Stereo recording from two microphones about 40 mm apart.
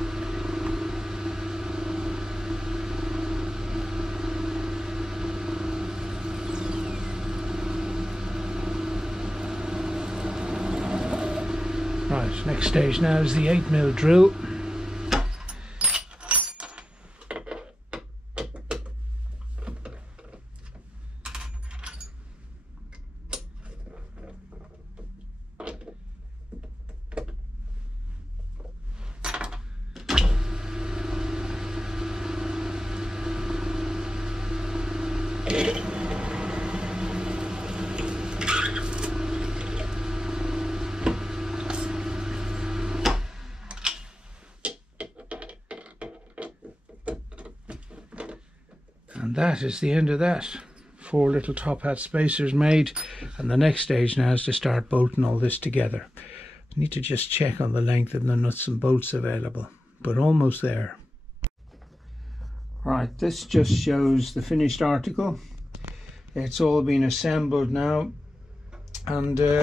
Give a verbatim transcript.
Right, next stage now is the eight mil drill. And that is the end of that. Four little top hat spacers made, and the next stage now is to start bolting all this together. I need to just check on the length of the nuts and bolts available, but almost there. Right, this just shows the finished article. It's all been assembled now, and uh,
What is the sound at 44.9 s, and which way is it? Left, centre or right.
Music, right.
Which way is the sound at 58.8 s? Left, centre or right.
Left.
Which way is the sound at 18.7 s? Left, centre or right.
Right.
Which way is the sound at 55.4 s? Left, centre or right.
Left.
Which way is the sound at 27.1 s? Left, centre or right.
Right.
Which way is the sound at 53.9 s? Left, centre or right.
Centre.